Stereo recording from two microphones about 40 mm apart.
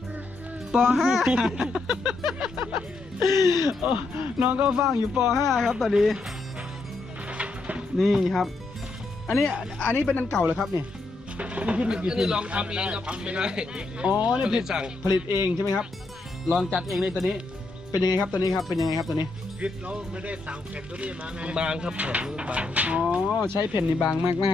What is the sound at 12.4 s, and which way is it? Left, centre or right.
Speech, right.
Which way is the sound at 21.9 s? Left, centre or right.
Right.